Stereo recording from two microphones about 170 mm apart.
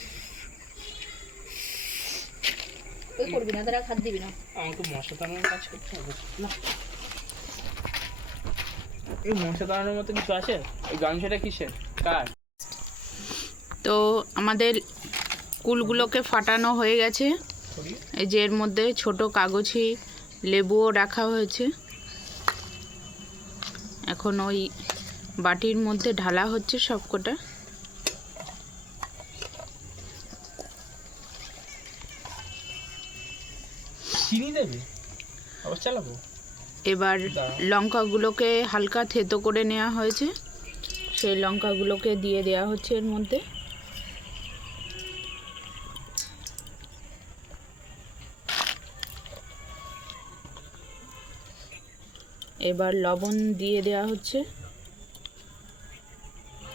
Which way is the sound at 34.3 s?
60° right (ahead or behind).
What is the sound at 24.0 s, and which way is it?
Speech, centre (ahead or behind).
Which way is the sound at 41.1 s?
20° right (ahead or behind).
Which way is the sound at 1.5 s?
50° right (ahead or behind).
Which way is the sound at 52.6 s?
30° right (ahead or behind).